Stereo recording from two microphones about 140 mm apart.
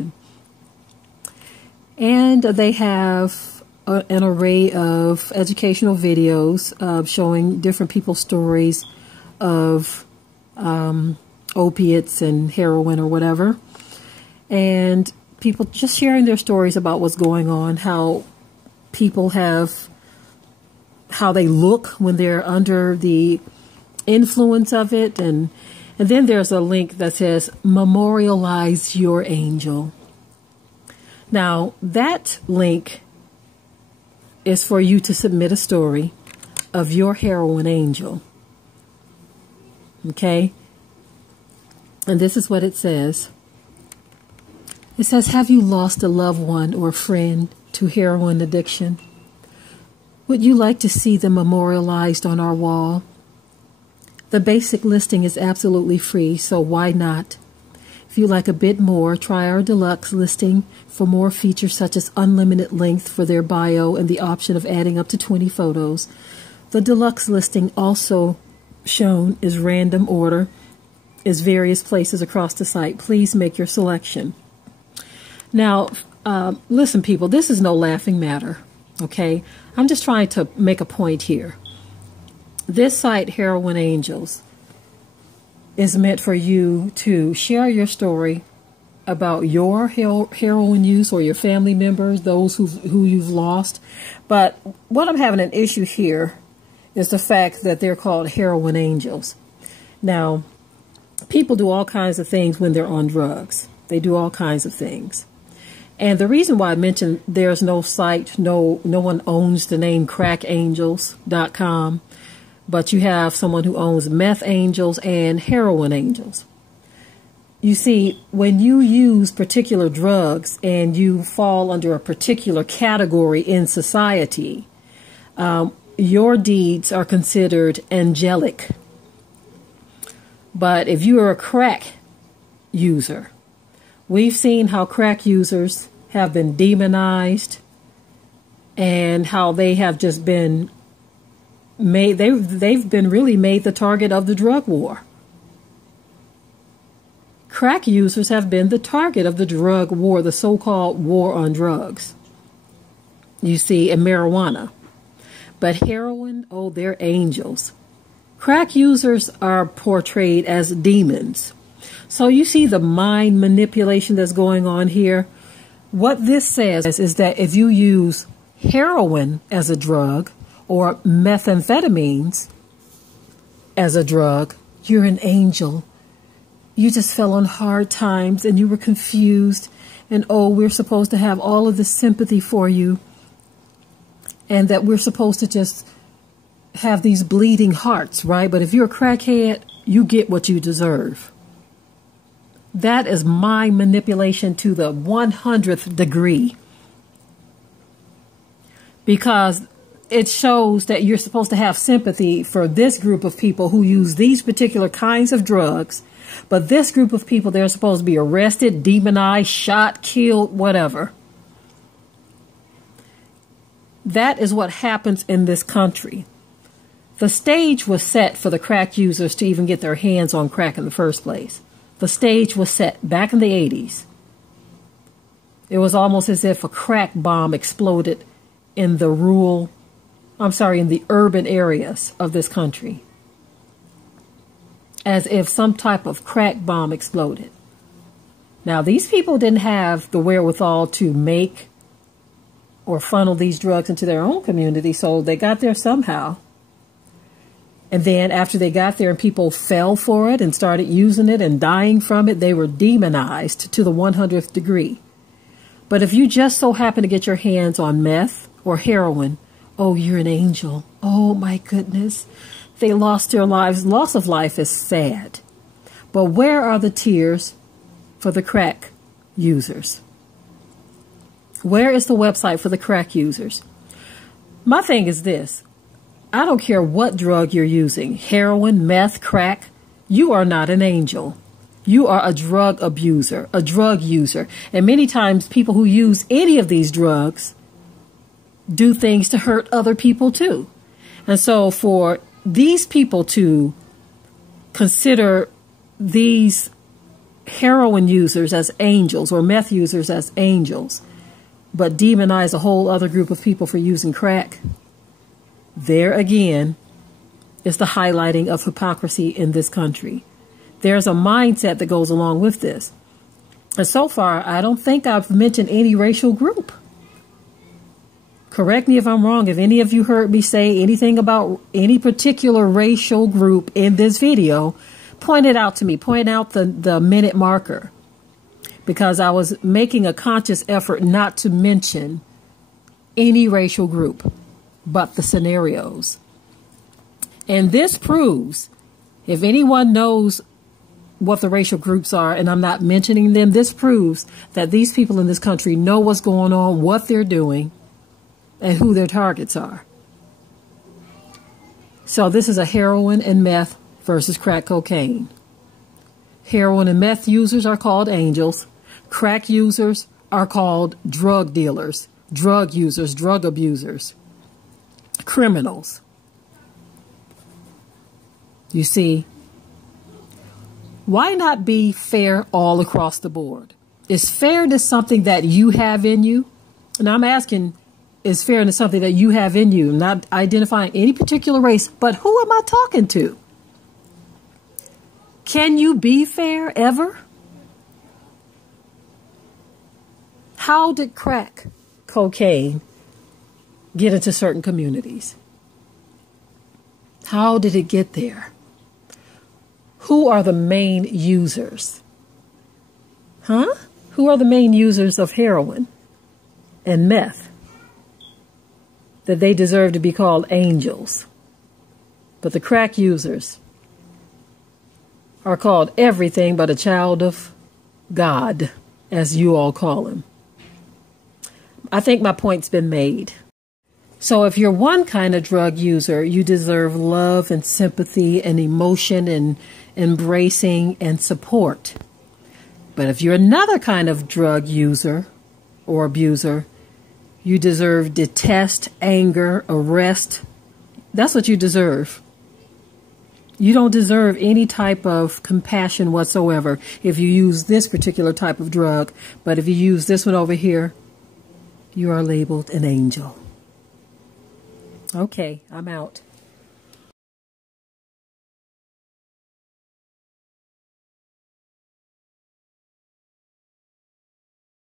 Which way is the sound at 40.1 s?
15° left (ahead or behind).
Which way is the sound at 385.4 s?
15° left (ahead or behind).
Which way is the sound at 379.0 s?
15° left (ahead or behind).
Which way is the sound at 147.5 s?
10° left (ahead or behind).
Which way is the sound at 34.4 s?
15° left (ahead or behind).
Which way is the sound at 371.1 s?
25° left (ahead or behind).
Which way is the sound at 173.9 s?
25° left (ahead or behind).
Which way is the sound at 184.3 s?
20° left (ahead or behind).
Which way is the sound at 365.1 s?
30° left (ahead or behind).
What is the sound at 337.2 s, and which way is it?
Speech, 35° left (ahead or behind).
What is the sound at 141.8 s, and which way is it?
Speech, 10° left (ahead or behind).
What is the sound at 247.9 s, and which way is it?
A woman's voice, 20° left (ahead or behind).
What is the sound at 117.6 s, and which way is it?
A woman's voice, 15° left (ahead or behind).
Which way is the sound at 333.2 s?
25° left (ahead or behind).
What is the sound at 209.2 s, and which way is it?
A woman's voice, 10° left (ahead or behind).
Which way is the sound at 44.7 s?
30° left (ahead or behind).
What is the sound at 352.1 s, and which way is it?
A woman's voice, 15° left (ahead or behind).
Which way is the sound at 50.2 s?
35° left (ahead or behind).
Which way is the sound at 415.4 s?
5° right (ahead or behind).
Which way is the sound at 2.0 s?
20° left (ahead or behind).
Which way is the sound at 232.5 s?
10° left (ahead or behind).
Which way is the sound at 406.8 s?
15° right (ahead or behind).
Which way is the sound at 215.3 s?
10° left (ahead or behind).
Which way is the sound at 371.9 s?
25° left (ahead or behind).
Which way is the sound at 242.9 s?
15° left (ahead or behind).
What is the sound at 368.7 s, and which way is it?
A woman's voice, 25° left (ahead or behind).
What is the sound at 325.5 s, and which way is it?
Speech, 15° left (ahead or behind).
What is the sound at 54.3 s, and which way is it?
Speech, 20° left (ahead or behind).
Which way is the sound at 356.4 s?
25° left (ahead or behind).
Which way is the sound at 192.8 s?
10° left (ahead or behind).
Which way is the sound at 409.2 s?
10° right (ahead or behind).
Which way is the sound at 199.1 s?
10° left (ahead or behind).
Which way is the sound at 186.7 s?
20° left (ahead or behind).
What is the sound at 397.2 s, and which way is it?
A woman's voice, centre (ahead or behind).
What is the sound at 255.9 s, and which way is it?
Speech, 15° left (ahead or behind).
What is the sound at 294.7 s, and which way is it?
Speech, 10° left (ahead or behind).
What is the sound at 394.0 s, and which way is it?
Speech, 5° left (ahead or behind).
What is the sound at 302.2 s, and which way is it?
Speech, 20° left (ahead or behind).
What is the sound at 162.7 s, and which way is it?
Speech, 10° left (ahead or behind).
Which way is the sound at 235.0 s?
5° left (ahead or behind).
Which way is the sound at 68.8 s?
15° left (ahead or behind).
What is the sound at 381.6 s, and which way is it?
Speech, 15° left (ahead or behind).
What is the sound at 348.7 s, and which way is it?
Speech, 20° left (ahead or behind).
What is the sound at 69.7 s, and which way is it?
A woman's voice, 20° left (ahead or behind).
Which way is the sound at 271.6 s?
10° left (ahead or behind).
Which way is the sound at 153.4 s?
5° left (ahead or behind).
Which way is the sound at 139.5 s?
10° left (ahead or behind).